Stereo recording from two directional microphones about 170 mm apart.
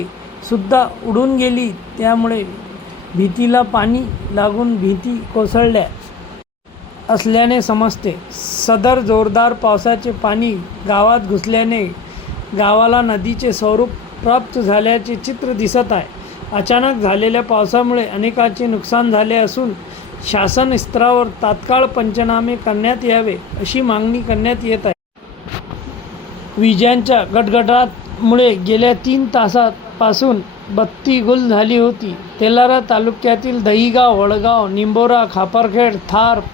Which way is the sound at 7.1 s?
30° left (ahead or behind).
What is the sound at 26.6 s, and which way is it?
Speech, 40° left (ahead or behind).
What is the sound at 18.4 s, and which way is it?
Speech, 35° left (ahead or behind).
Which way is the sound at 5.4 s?
25° left (ahead or behind).